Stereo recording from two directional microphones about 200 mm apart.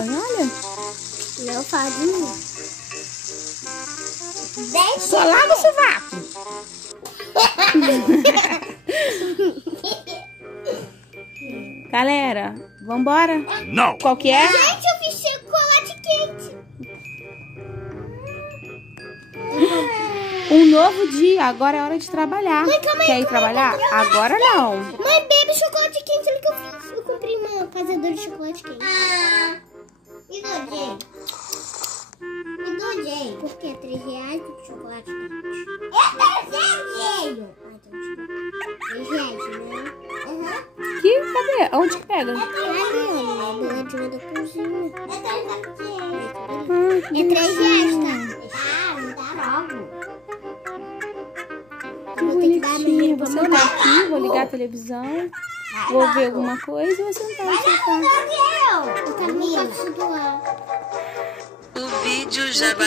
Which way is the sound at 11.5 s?
5° left (ahead or behind).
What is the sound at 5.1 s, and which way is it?
A woman's voice, 20° left (ahead or behind).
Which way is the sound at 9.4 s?
30° right (ahead or behind).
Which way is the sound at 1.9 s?
5° right (ahead or behind).